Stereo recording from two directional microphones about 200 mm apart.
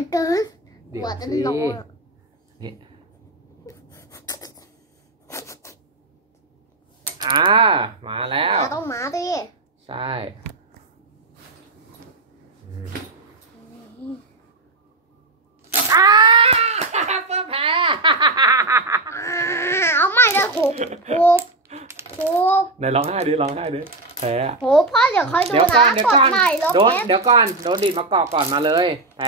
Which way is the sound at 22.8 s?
30° right (ahead or behind).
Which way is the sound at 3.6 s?
15° left (ahead or behind).